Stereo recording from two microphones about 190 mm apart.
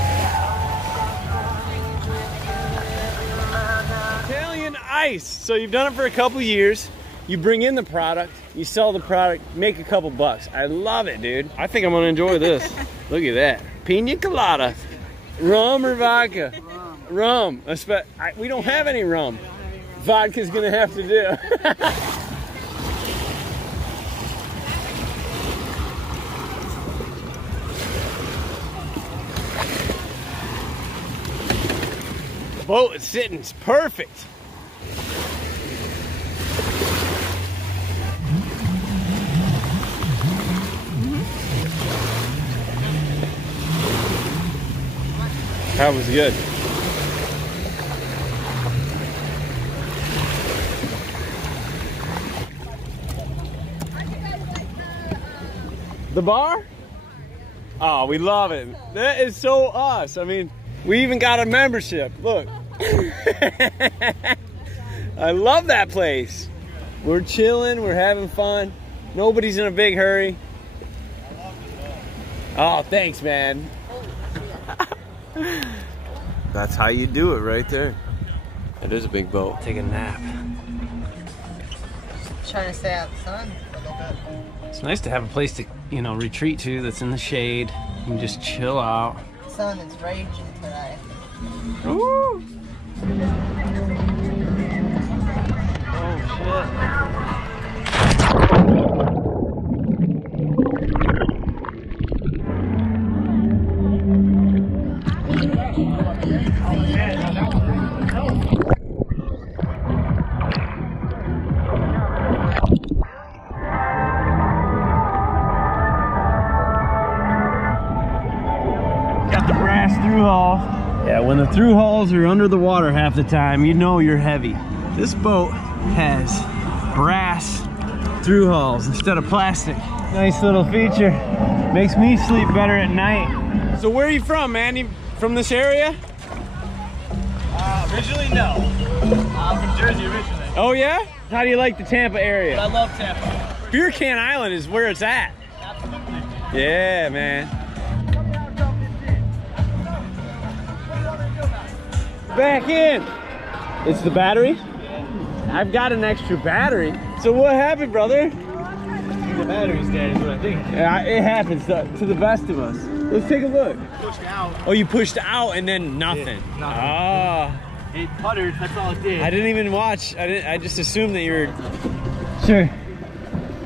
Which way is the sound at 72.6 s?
15° left (ahead or behind).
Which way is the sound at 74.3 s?
10° left (ahead or behind).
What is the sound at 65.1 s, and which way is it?
Speech, 5° right (ahead or behind).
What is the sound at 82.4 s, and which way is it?
Speech, centre (ahead or behind).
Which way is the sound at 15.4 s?
15° right (ahead or behind).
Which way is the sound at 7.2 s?
20° right (ahead or behind).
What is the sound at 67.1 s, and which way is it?
Speech, 25° left (ahead or behind).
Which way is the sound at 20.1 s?
20° right (ahead or behind).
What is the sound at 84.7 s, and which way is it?
Speech, centre (ahead or behind).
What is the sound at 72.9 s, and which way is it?
Speech, 25° left (ahead or behind).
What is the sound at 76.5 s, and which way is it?
Speech, 15° left (ahead or behind).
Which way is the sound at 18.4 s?
15° left (ahead or behind).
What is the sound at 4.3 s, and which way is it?
Speech, centre (ahead or behind).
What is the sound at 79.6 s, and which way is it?
Speech, centre (ahead or behind).